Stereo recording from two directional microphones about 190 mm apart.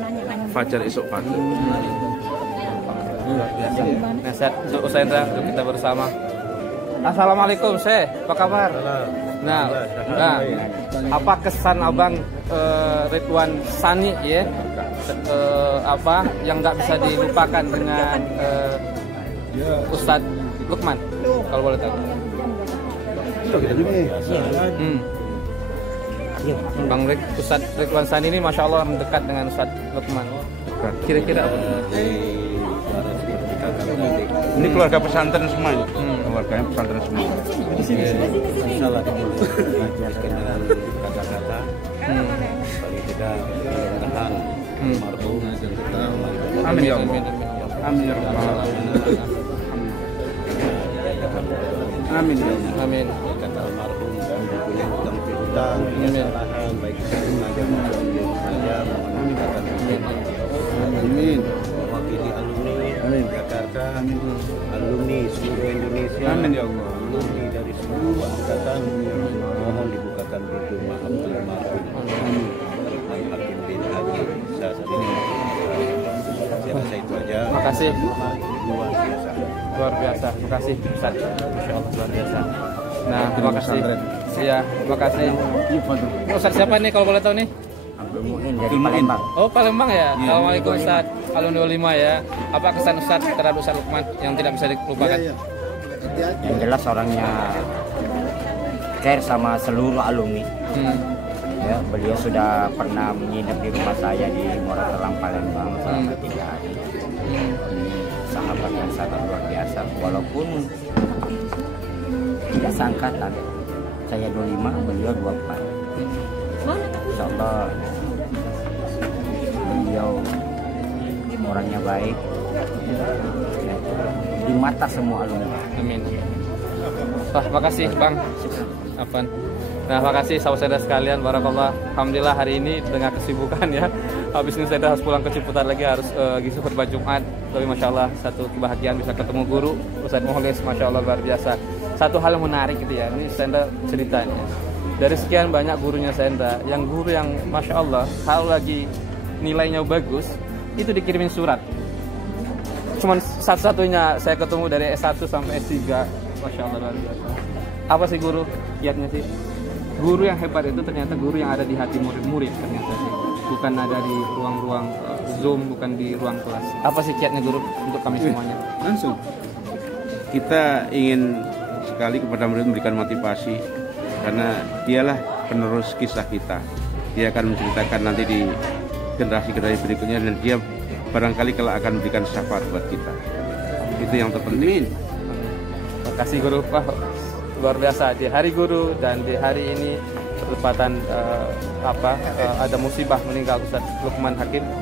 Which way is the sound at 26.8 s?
40° right (ahead or behind).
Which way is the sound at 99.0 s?
Centre (ahead or behind).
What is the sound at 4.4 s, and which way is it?
Speech, 10° right (ahead or behind).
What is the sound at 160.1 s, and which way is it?
Speech, 10° right (ahead or behind).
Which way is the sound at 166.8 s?
15° right (ahead or behind).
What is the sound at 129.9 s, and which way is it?
A man's voice, 5° right (ahead or behind).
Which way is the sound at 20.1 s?
20° right (ahead or behind).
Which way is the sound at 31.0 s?
45° right (ahead or behind).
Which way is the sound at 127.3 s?
30° right (ahead or behind).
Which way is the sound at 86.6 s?
45° right (ahead or behind).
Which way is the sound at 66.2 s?
Centre (ahead or behind).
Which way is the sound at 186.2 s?
15° right (ahead or behind).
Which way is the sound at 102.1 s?
Centre (ahead or behind).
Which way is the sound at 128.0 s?
50° right (ahead or behind).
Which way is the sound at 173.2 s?
5° left (ahead or behind).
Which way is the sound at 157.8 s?
15° right (ahead or behind).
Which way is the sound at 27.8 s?
15° right (ahead or behind).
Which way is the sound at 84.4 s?
5° right (ahead or behind).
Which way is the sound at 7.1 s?
15° right (ahead or behind).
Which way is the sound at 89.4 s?
50° right (ahead or behind).